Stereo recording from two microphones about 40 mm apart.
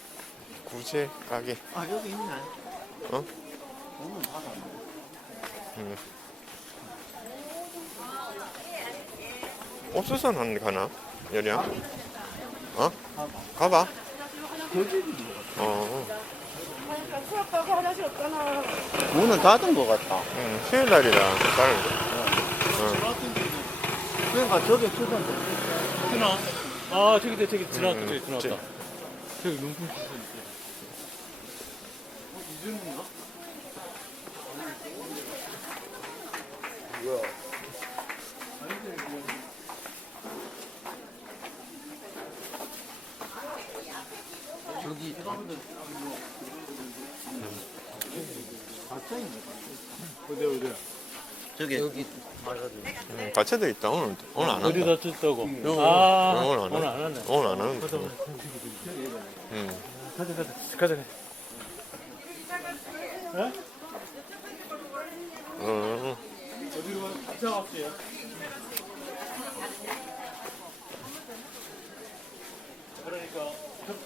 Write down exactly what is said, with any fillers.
구제 가게. 아 여기 있네. 어? 문은 닫았네. 응. 없어서 안 가나? 여리야? 어? 가봐. 어. 문은 닫은 것 같다. 응, 수요일 날이라 잘. 어. 그러니까 저기 수산도. 지나. 아 저기 저기 지나왔다. 응, 저기 지나왔다. 저기 용품 수산 있어. 어 이준인가? 뭐야? 저기 어디 어디? 저기 여기 응, 닫혀져 있다. 오늘 오늘 안 한다. 어디 닫혔다고? 응. 아 오늘 안 오늘 안 하네. 오늘 안 하는 거. 응. 가자 가자 가자. 어? 어. 어디로 가? 같이 갈게요. 그러니까.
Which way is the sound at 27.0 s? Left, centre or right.
Right.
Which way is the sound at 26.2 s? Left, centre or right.
Centre.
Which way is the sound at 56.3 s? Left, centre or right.
Centre.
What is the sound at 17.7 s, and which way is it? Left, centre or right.
Speech, right.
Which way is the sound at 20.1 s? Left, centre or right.
Right.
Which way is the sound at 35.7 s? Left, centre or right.
Centre.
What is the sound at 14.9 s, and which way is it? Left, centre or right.
Speech, right.